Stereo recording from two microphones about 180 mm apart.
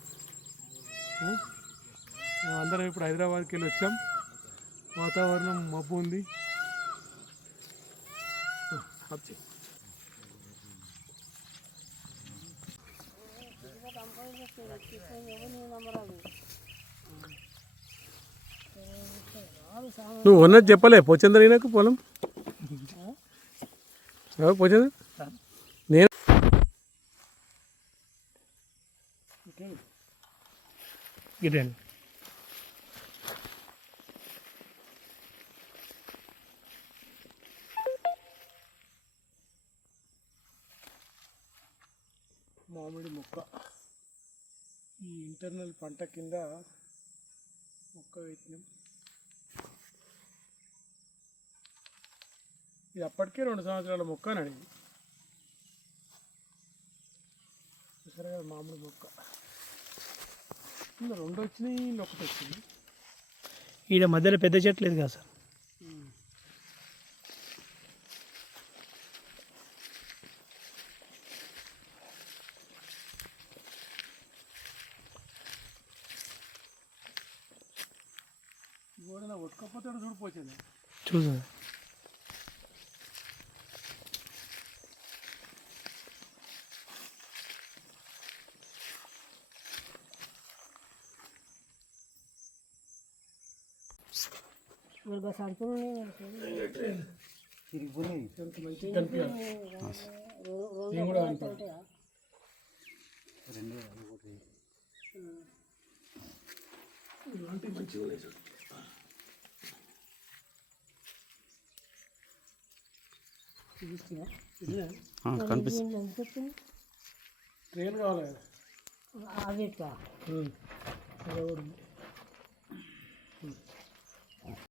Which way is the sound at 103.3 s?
55° left (ahead or behind).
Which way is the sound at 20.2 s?
15° right (ahead or behind).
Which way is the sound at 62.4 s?
40° left (ahead or behind).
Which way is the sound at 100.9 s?
45° right (ahead or behind).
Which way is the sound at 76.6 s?
50° left (ahead or behind).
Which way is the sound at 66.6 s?
55° left (ahead or behind).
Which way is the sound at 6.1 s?
10° right (ahead or behind).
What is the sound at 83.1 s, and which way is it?
Walk, 50° left (ahead or behind).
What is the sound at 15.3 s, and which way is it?
Speech, 5° right (ahead or behind).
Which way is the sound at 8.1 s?
10° right (ahead or behind).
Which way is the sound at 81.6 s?
50° left (ahead or behind).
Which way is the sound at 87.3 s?
50° left (ahead or behind).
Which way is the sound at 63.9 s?
20° right (ahead or behind).